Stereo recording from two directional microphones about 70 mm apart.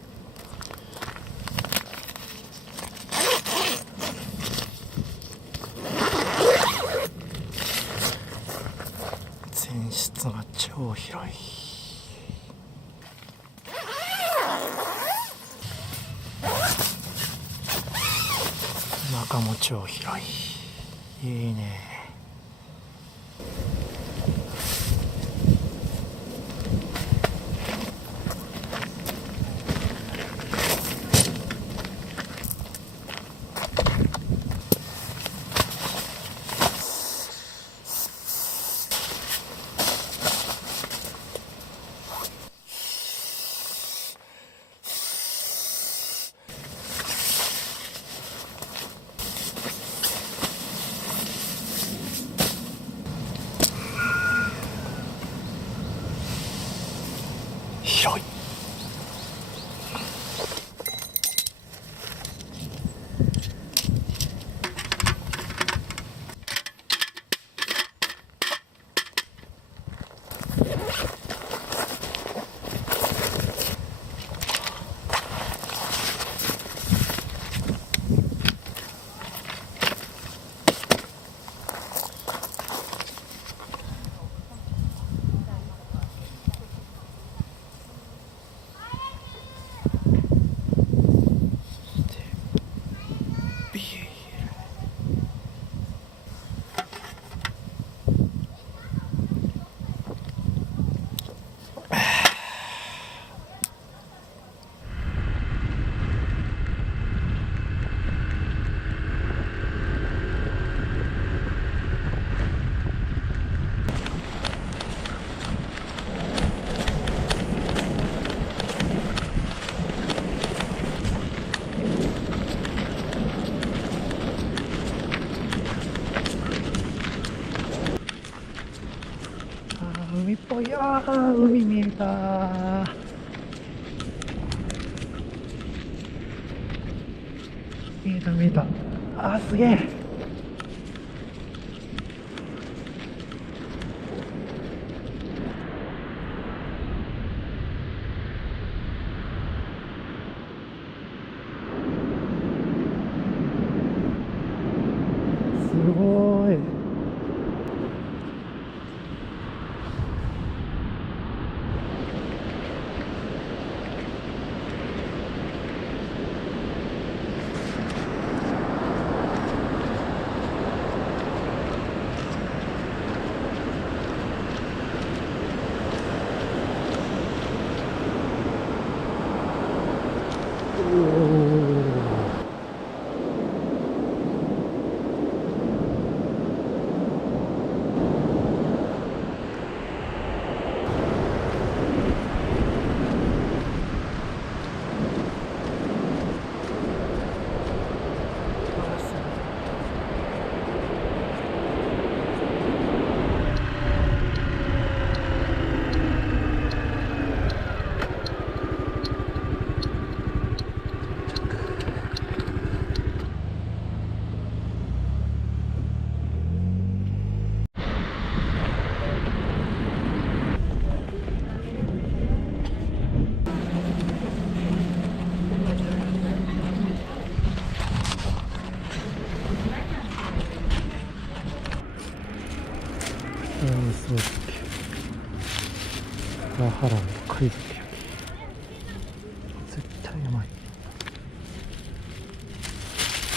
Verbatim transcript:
前室が超広い。中も超広い。いいね。広い。海っぽいよー。海見えたー。見えた見えた。あーすげえ。すごーい。ラハラの海賊焼き絶対うまい。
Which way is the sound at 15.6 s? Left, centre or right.
Centre.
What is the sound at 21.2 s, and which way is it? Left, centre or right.
Speech, centre.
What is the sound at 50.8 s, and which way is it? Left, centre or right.
Vehicle, centre.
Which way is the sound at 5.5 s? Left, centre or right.
Centre.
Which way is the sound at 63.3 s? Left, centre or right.
Centre.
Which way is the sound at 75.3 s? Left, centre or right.
Centre.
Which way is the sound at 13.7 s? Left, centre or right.
Centre.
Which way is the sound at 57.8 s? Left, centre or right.
Centre.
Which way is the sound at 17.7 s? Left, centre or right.
Centre.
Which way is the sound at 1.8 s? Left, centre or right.
Centre.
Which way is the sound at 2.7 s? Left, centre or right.
Centre.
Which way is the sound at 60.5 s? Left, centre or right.
Right.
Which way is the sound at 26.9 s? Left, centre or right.
Centre.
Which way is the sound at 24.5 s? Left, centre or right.
Centre.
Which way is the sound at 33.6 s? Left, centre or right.
Left.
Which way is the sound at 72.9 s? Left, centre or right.
Left.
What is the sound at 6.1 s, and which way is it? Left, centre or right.
Zipper, centre.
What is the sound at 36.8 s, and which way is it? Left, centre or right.
Hiss, left.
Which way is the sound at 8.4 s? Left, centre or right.
Centre.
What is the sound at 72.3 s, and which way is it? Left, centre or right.
Walk, left.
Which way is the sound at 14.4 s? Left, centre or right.
Left.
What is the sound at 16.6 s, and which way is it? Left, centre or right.
Zipper, left.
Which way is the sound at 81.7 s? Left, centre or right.
Left.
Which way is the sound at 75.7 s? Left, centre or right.
Left.